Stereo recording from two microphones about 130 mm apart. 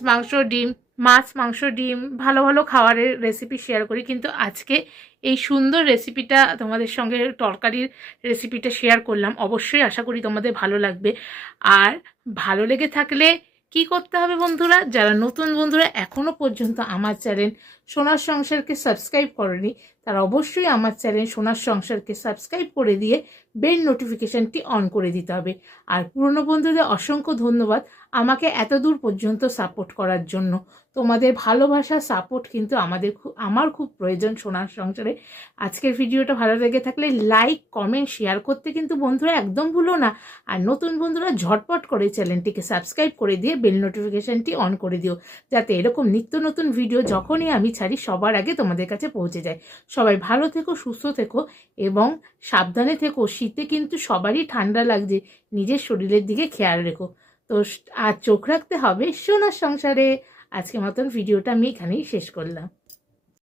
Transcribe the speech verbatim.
মাংস ডিম, মাছ মাংস ডিম ভালো ভালো খাবারের রেসিপি শেয়ার করি, কিন্তু আজকে এই সুন্দর রেসিপিটা তোমাদের সঙ্গে তরকারির রেসিপিটা শেয়ার করলাম। অবশ্যই আশা করি তোমাদের ভালো লাগবে। আর ভালো লেগে থাকলে কি করতে হবে বন্ধুরা, যারা নতুন বন্ধুরা এখনও পর্যন্ত আমার চ্যানেল সোনার সংসারকে সাবস্ক্রাইব করেনি, তারা অবশ্যই আমার চ্যানেল সোনার সংসারকে সাবস্ক্রাইব করে দিয়ে বেল নোটিফিকেশানটি অন করে দিতে হবে। আর পুরনো বন্ধুদের অসংখ্য ধন্যবাদ আমাকে এত দূর পর্যন্ত সাপোর্ট করার জন্য। তোমাদের ভালোবাসা সাপোর্ট কিন্তু আমাদের খুব আমার খুব প্রয়োজন সোনার সংসারে। আজকের ভিডিওটা ভালো লেগে থাকলে লাইক কমেন্ট শেয়ার করতে কিন্তু বন্ধুরা একদম ভুলো না। আর নতুন বন্ধুরা ঝটপট করে চ্যানেলটিকে সাবস্ক্রাইব করে দিয়ে বেল নোটিফিকেশানটি অন করে দিও, যাতে এরকম নিত্য নতুন ভিডিও যখনই আমি ছাড়ি সবার আগে তোমাদের কাছে পৌঁছে যায়। সবাই ভালো থেকো, সুস্থ থেকো এবং সাবধানে থেকো। শীতে কিন্তু সবারই ঠান্ডা লাগছে, নিজের শরীরের দিকে খেয়াল রেখো। তো আর চোখ রাখতে হবে সোনার সংসারে। আজকের মতন ভিডিওটা আমি এখানেই শেষ করলাম।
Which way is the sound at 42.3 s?
20° left (ahead or behind).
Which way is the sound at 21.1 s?
20° left (ahead or behind).